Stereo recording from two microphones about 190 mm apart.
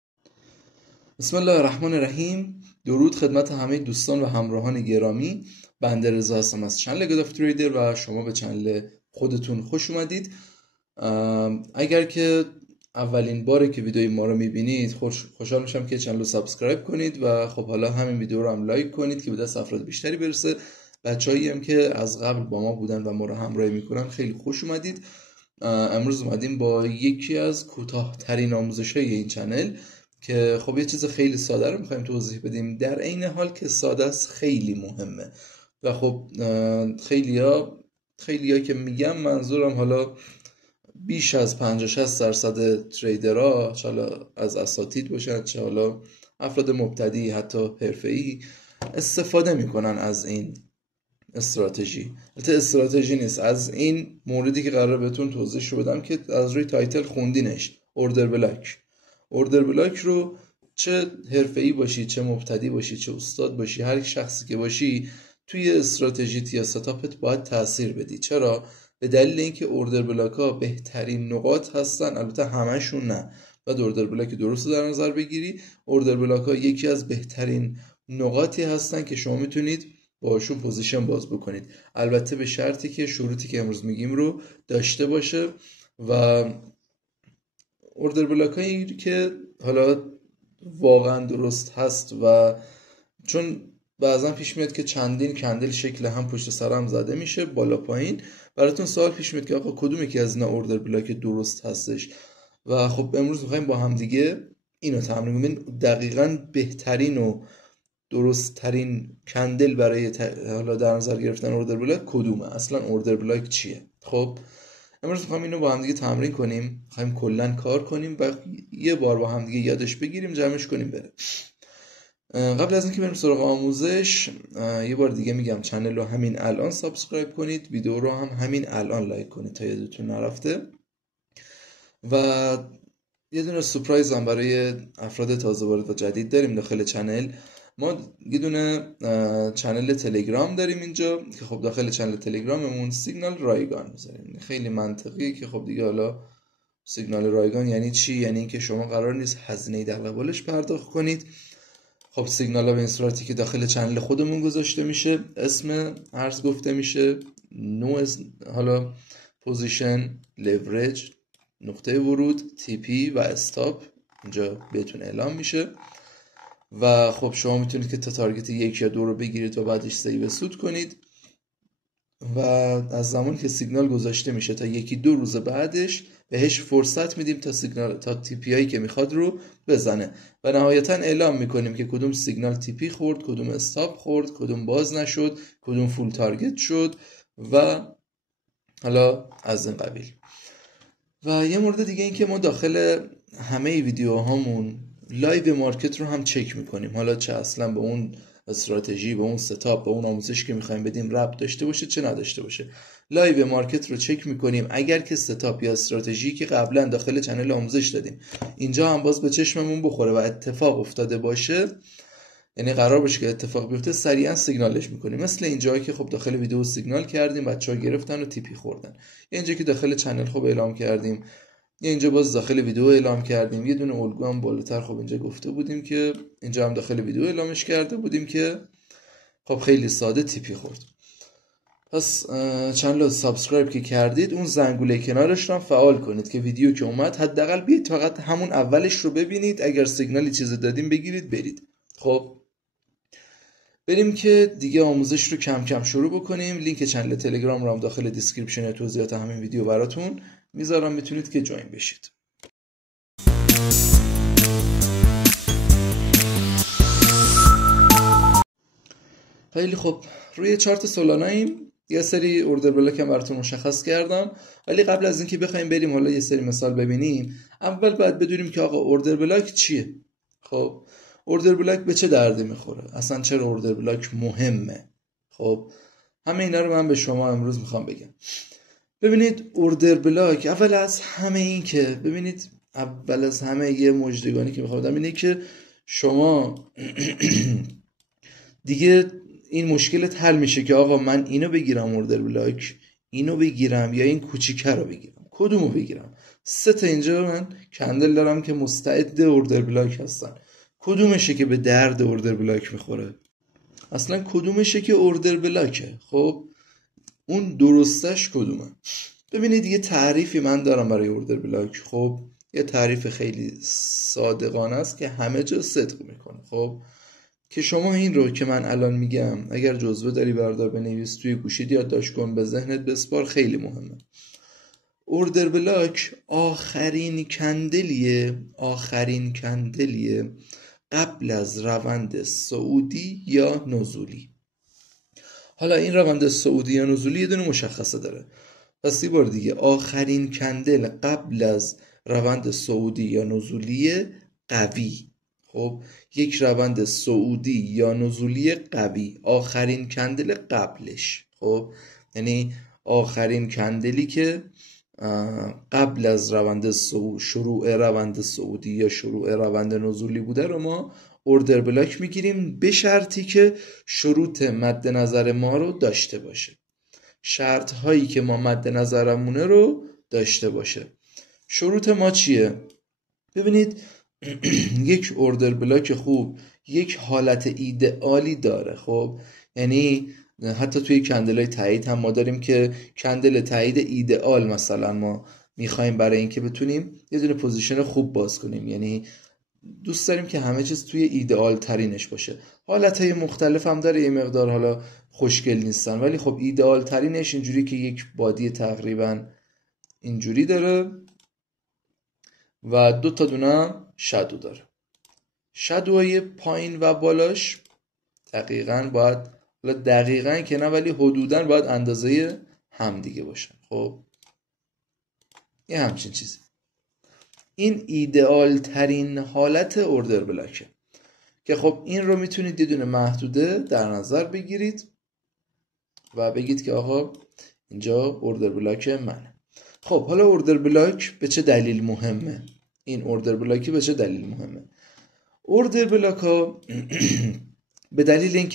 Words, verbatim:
بسم الله الرحمن الرحیم. درود خدمت همه دوستان و همراهان گرامی. بنده رضا هستم از چنل گاد آف تریدر و شما به چنل خودتون خوش اومدید. اگر که اولین باره که ویدیوی ما رو میبینید خوش خوشحال میشم که چنل رو سابسکرایب کنید و خب حالا همین ویدیو رو هم لایک کنید که به دست افراد بیشتری برسه. بچه‌ای هم که از قبل با ما بودن و ما رو همراهی میکنن خیلی خوش اومدید. امروز اومدیم با یکی از کوتاه‌ترین آموزش‌های این چنل که خب یه چیز خیلی ساده رو میخوایم توضیح بدیم، در عین حال که ساده است خیلی مهمه و خب خیلیا خیلیا که میگم منظورم حالا بیش از پنجاه شصت درصد تریدرها، چه حالا از اساتید باشن چه حالا افراد مبتدی حتی حرفه‌ای، استفاده میکنن از این استراتژی. البته استراتژی نیست، از این موردی که قراره بهتون توضیح بدم که از روی تایتل خوندینش، اوردر بلاک. اوردر بلاک رو چه حرفه‌ای باشی، چه مبتدی باشی، چه استاد باشی، هر شخصی که باشی توی استراتژیت یا ستاپت باید تأثیر بدی. چرا؟ به دلیل اینکه اوردر بلاک ها بهترین نقاط هستن، البته همشون نه، باید اوردر بلاک درست در نظر بگیری. اوردر بلاک ها یکی از بهترین نقاطی هستن که شما میتونید باشون پوزیشن باز بکنید، البته به شرطی که شروطی که امروز میگیم رو داشته باشه. و اوردر بلاک هایی که حالا واقعا درست هست و چون بعضا پیش میاد که چندین کندل شکل هم پشت سر هم زده میشه بالا پایین، براتون سوال پیش میاد که آقا کدوم یکی از اینا اوردر بلاک درست هستش. و خب امروز میخوایم با هم دیگه اینو تمرین کنیم، دقیقاً بهترین و درست ترین کندل برای ت... حالا در نظر گرفتن اوردر بلاک کدومه، اصلا اوردر بلاک چیه. خب امروز میخوایم اینو با هم دیگه تمرین کنیم، میخوایم کلا کار کنیم و یه بار با هم دیگه یادش بگیریم، جمعش کنیم بره. قبل از اینکه بریم سراغ آموزش یه بار دیگه میگم چنل رو همین الان سابسکرایب کنید، ویدیو رو هم همین الان لایک کنید تا یادتون نرفته. و یه دونه سورپرایز هم برای افراد تازه وارد و جدید داریم داخل چنل. ما یه دونه چنل تلگرام داریم اینجا که خب داخل چنل تلگراممون سیگنال رایگان میذاریم. خیلی منطقیه که خب دیگه حالا سیگنال رایگان یعنی چی؟ یعنی اینکه شما قرار نیست هزینه در قبالش پرداخت کنید. خب سیگنال ها به این صورتی که داخل چنل خودمون گذاشته میشه، اسم عرض گفته میشه، نوع حالا پوزیشن، لورج، نقطه ورود، تی پی و استاپ اینجا بهتون اعلام میشه. و خب شما میتونید که تا تارگت یک یا دو رو بگیرید و بعدش سیو سود کنید و از زمان که سیگنال گذاشته میشه تا یکی دو روز بعدش بهش فرصت میدیم تا سیگنال تا تی پی هایی که میخواد رو بزنه و نهایتا اعلام میکنیم که کدوم سیگنال تی پی خورد، کدوم استاپ خورد، کدوم باز نشد، کدوم فول تارگت شد و حالا از این قبیل. و یه مورد دیگه این که ما داخل همه ویدیوهامون لایو مارکت رو هم چک میکنیم، حالا چه اصلا به اون استراتژی، به اون ستاپ، به اون آموزش که میخوایم بدیم ربط داشته باشه چه نداشته باشه. لایو مارکت رو چک میکنیم. اگر که ستاپ یا استراتژی که قبلا داخل چنل آموزش دادیم اینجا هم باز به چشممون بخوره و اتفاق افتاده باشه، یعنی قرار باشه که اتفاق بیفته، سریعا سیگنالش میکنیم. مثل اینجا که خب داخل ویدیو سیگنال کردیم، بچه‌ها گرفتن و تی پی خوردن. اینجا که داخل چنل خب اعلام کردیم، اینجا باز داخل ویدیو اعلام کردیم. یه دونه الگو هم بالاتر خب اینجا گفته بودیم که اینجا هم داخل ویدیو اعلامش کرده بودیم که خب خیلی ساده تی پی خورد. پس چند لحظه سابسکرایب که کردید اون زنگوله کنارش رو فعال کنید که ویدیو که اومد حداقل بیاید فقط همون اولش رو ببینید، اگر سیگنالی چیزی دادیم بگیرید برید. خب بریم که دیگه آموزش رو کم کم شروع بکنیم. لینک چنل تلگرام رو هم داخل دیسکریپشن توضیحات همین ویدیو براتون میذارم، میتونید که جوین بشید. خیلی خب، روی چارت سولاناییم، یه سری اوردر بلاک هم براتون مشخص کردم، ولی قبل از اینکه بخوایم بریم حالا یه سری مثال ببینیم، اول باید بدونیم که آقا اوردر بلاک چیه. خب اوردر بلاک به چه دردی میخوره؟ اصلا چرا اوردر بلاک مهمه؟ خب همه اینا رو من به شما امروز میخوام بگم. ببینید اوردر بلاک اول از همه این که ببینید اول از همه یه مژدگانی که میخوام بدم اینه که شما دیگه این مشکلت حل میشه که آقا من اینو بگیرم اوردر بلاک، اینو بگیرم یا این کوچیکه رو بگیرم، کدومو بگیرم؟ سه تا اینجا من کندل دارم که مستعد اوردر بلاک هستن. کدومشه که به درد اوردر بلاک میخوره؟ اصلا کدومشه که اوردر بلاکه؟ خب اون درستش کدومه؟ ببینید یه تعریفی من دارم برای اوردر بلاک. خب یه تعریف خیلی صادقانه است که همه جا صدق میکنه. خب که شما این رو که من الان میگم اگر جزوه داری بردار بنویس، توی گوشیت یادداشت کن، به ذهنت بسپار، خیلی مهمه. اوردر بلاک آخرین کندلیه آخرین کندلیه قبل از روند صعودی یا نزولی. حالا این روند صعودی یا نزولی یه دونه مشخصه داره، پس یه بار دیگه آخرین کندل قبل از روند صعودی یا نزولی قوی. خب یک روند صعودی یا نزولی قوی، آخرین کندل قبلش. خب یعنی آخرین کندلی که قبل از روند صعود، شروع روند صعودی یا شروع روند نزولی بوده رو ما اوردر بلاک میگیریم، به شرطی که شروط مد نظر ما رو داشته باشه، شرط هایی که ما مد نظرمونه رو داشته باشه. شروط ما چیه؟ ببینید یک اوردر بلاک خوب یک حالت ایدئالی داره. خب یعنی حتی توی کندلای تایید هم ما داریم که کندل تایید ایدئال مثلا ما میخوایم برای اینکه بتونیم یه دونه پوزیشن خوب باز کنیم، یعنی دوست داریم که همه چیز توی ایدئال ترینش باشه. حالتهای مختلف هم داره، یه مقدار حالا خوشگل نیستن، ولی خب ایدئال ترینش اینجوری که یک بادی تقریبا اینجوری داره و دو تا دونه شادو داره. شادوهای پایین و بالاش دقیقاً باید، حالا دقیقاً که نه ولی حدوداً باید اندازه هم دیگه باشن. خب یه همچین چیزی. این ایدئال ترین حالت اوردر بلاکه که خب این رو میتونید یه دونه محدوده در نظر بگیرید و بگید که آقا اینجا اوردر بلاک منه. خب حالا اوردر بلاک به چه دلیل مهمه؟ این اوردر بلاکی به چه دلیل مهمه؟ اوردر بلاک ها به دلیل اینکه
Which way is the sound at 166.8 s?
55° right (ahead or behind).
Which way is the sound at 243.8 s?
55° right (ahead or behind).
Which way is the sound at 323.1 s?
60° right (ahead or behind).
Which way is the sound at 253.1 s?
Centre (ahead or behind).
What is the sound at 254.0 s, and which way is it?
Music, centre (ahead or behind).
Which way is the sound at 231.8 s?
50° right (ahead or behind).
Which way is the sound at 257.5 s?
Centre (ahead or behind).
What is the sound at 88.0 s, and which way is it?
Speech, 55° right (ahead or behind).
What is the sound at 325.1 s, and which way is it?
A man's voice, 55° right (ahead or behind).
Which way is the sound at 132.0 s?
60° right (ahead or behind).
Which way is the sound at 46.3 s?
60° right (ahead or behind).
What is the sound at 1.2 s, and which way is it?
A man's voice, 55° right (ahead or behind).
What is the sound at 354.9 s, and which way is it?
Speech, 65° right (ahead or behind).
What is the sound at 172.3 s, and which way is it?
Speech, 55° right (ahead or behind).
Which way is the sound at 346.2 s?
60° right (ahead or behind).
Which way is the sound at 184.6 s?
55° right (ahead or behind).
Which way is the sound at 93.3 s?
55° right (ahead or behind).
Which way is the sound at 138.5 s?
60° right (ahead or behind).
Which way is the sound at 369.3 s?
50° right (ahead or behind).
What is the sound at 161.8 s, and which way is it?
Speech, 55° right (ahead or behind).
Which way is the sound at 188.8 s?
60° right (ahead or behind).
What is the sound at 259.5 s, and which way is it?
A man's voice, 55° right (ahead or behind).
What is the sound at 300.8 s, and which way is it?
A man's voice, 50° right (ahead or behind).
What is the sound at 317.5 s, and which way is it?
Speech, 50° right (ahead or behind).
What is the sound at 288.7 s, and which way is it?
A man's voice, 55° right (ahead or behind).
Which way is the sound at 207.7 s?
60° right (ahead or behind).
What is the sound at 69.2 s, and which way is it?
Speech, 55° right (ahead or behind).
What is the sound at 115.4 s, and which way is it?
Speech, 55° right (ahead or behind).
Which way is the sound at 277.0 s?
55° right (ahead or behind).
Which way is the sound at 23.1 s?
65° right (ahead or behind).